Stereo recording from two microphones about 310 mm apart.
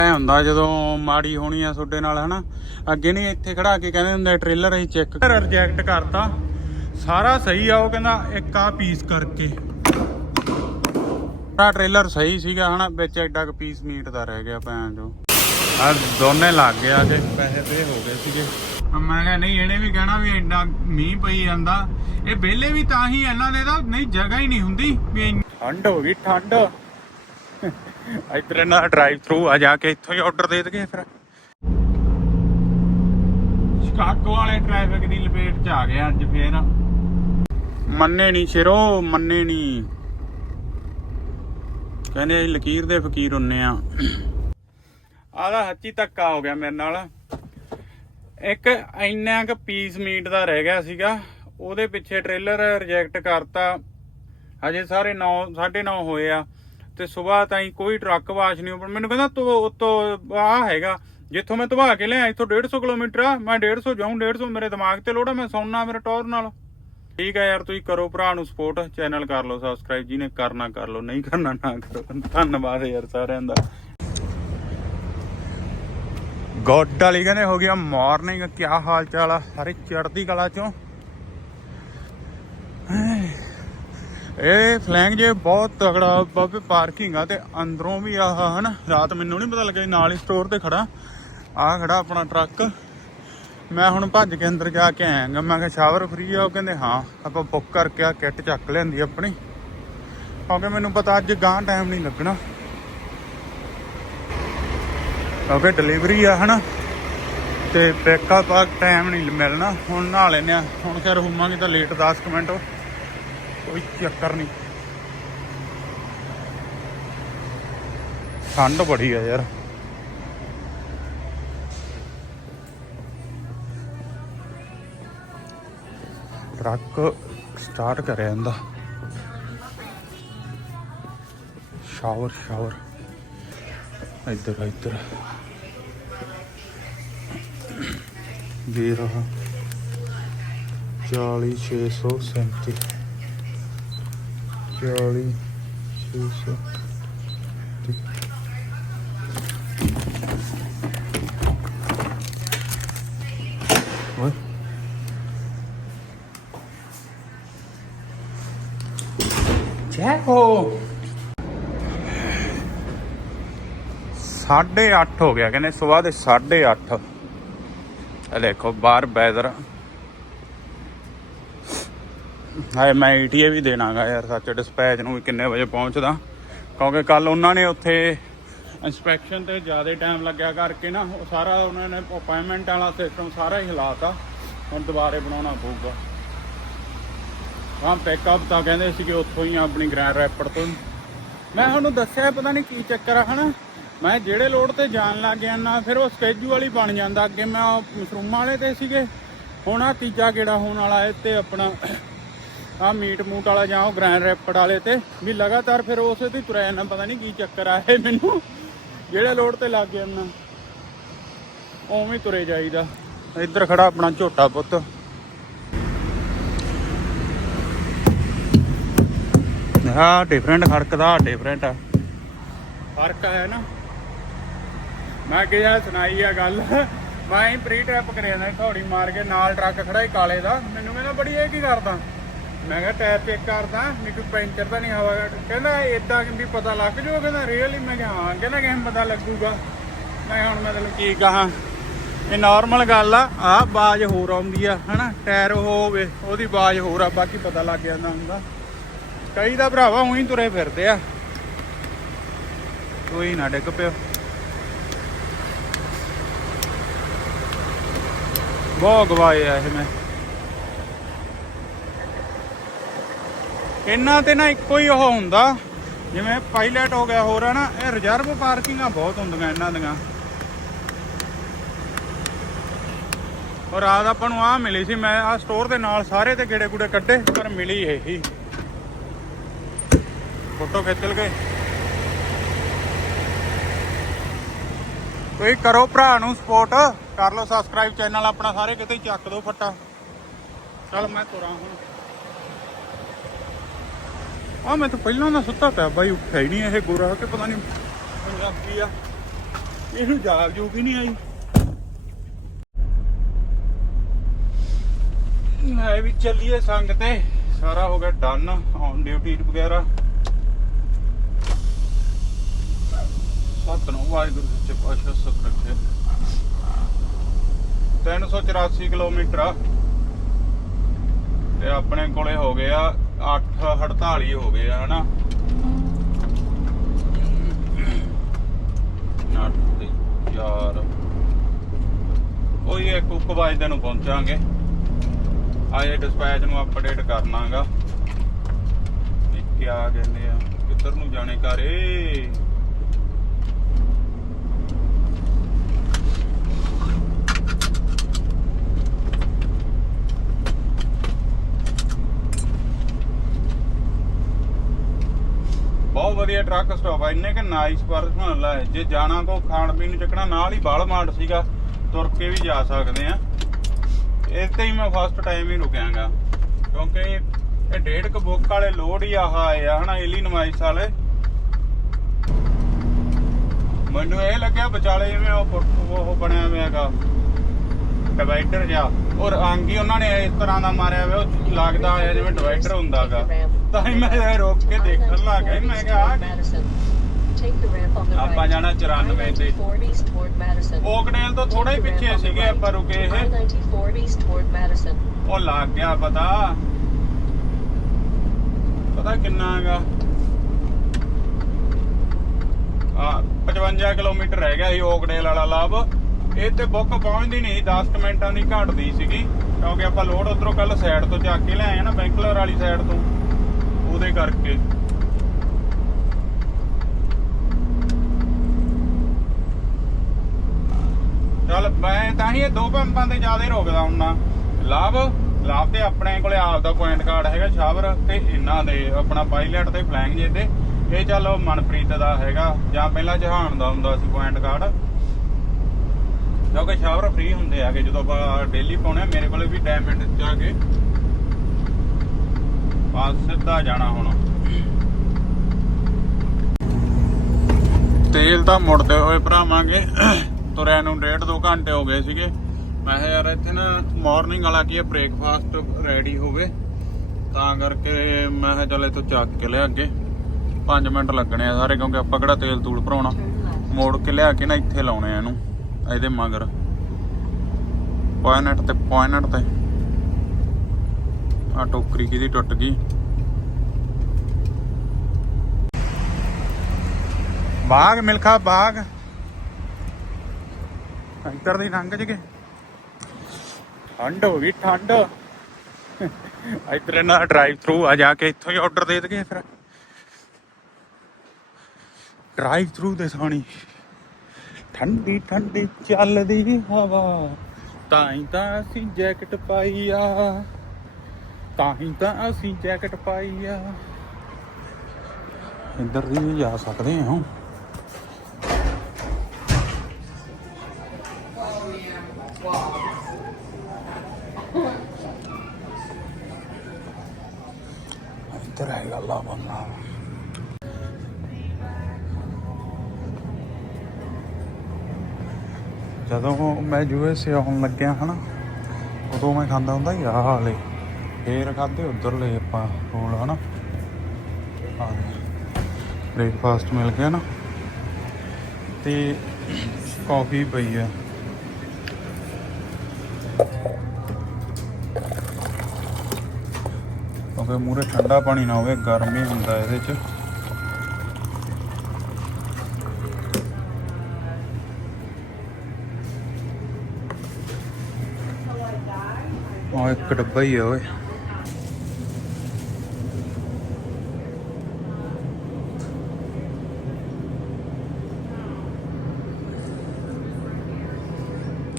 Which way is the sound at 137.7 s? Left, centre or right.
Centre.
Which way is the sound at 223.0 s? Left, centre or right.
Centre.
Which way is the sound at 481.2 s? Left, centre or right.
Centre.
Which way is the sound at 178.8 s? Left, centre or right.
Centre.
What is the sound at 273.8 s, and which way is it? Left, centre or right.
Speech, centre.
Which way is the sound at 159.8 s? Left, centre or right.
Centre.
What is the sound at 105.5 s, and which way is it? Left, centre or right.
Speech, centre.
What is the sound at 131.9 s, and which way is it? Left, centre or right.
Speech, centre.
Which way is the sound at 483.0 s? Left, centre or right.
Centre.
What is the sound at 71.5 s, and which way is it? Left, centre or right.
Speech, centre.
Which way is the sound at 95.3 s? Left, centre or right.
Centre.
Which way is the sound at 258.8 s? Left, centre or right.
Centre.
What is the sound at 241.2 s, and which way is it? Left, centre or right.
Speech, centre.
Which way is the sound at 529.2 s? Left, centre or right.
Centre.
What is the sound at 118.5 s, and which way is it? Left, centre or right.
Speech, centre.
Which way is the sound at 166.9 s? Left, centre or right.
Centre.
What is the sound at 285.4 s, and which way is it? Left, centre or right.
Speech, centre.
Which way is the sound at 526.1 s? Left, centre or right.
Centre.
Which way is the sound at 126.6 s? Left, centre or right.
Centre.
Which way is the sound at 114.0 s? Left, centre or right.
Centre.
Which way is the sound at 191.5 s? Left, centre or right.
Centre.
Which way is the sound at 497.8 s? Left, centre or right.
Right.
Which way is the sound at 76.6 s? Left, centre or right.
Centre.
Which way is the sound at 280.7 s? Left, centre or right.
Centre.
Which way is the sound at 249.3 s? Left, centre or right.
Centre.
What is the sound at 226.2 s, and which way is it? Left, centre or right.
Speech, right.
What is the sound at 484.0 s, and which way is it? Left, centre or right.
Speech, centre.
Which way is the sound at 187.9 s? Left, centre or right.
Centre.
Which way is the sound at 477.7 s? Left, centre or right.
Centre.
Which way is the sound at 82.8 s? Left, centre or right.
Centre.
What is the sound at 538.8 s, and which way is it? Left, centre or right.
Speech, centre.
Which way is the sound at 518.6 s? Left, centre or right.
Centre.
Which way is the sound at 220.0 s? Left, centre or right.
Centre.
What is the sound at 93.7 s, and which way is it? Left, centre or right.
Speech, centre.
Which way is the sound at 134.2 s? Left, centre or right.
Centre.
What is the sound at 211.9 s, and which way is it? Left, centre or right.
Speech, centre.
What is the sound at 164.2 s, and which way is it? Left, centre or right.
Speech, centre.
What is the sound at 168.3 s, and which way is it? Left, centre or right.
Speech, centre.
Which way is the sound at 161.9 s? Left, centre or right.
Centre.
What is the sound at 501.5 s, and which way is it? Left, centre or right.
Speech, centre.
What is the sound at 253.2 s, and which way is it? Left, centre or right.
Speech, centre.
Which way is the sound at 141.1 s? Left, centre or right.
Centre.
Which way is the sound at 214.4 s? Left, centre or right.
Centre.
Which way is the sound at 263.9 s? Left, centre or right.
Centre.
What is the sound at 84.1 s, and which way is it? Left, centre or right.
Speech, centre.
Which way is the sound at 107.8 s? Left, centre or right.
Centre.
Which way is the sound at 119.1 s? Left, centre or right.
Centre.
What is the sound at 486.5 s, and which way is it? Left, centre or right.
Speech, centre.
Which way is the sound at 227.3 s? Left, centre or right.
Centre.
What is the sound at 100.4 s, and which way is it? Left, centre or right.
Speech, centre.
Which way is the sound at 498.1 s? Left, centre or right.
Centre.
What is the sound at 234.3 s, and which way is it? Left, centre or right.
Speech, centre.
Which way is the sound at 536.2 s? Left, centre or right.
Centre.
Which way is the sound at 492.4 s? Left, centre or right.
Centre.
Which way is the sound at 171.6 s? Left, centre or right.
Centre.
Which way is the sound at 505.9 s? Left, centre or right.
Centre.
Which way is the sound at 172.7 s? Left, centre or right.
Centre.